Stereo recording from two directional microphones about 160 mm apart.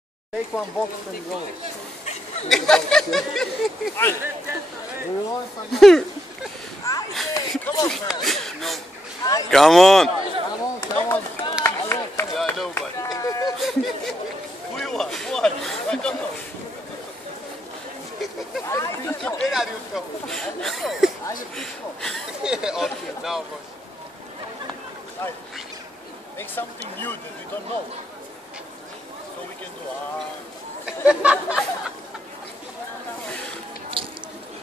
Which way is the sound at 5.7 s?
Centre (ahead or behind).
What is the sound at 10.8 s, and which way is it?
Speech, 15° left (ahead or behind).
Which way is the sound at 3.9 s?
15° left (ahead or behind).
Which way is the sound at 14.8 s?
5° left (ahead or behind).